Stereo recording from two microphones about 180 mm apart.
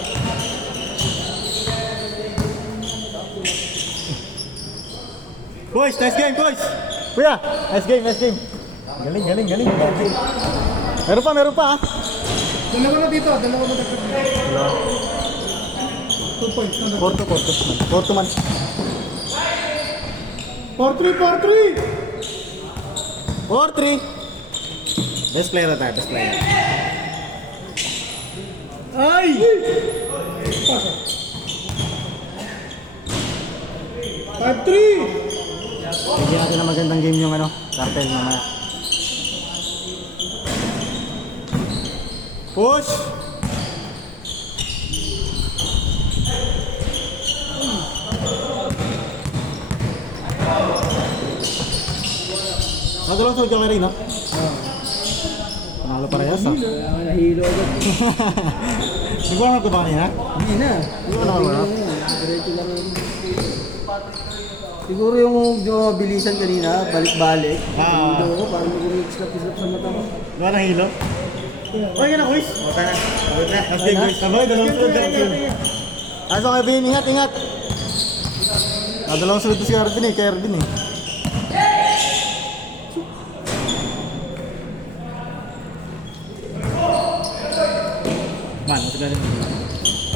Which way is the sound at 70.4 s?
50° right (ahead or behind).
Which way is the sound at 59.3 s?
40° left (ahead or behind).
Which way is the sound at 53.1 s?
40° left (ahead or behind).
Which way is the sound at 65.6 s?
15° left (ahead or behind).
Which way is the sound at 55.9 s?
40° left (ahead or behind).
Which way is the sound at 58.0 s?
30° left (ahead or behind).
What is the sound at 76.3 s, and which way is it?
Speech, 20° left (ahead or behind).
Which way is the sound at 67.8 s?
45° right (ahead or behind).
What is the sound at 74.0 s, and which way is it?
Speech, 45° right (ahead or behind).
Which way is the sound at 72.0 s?
55° right (ahead or behind).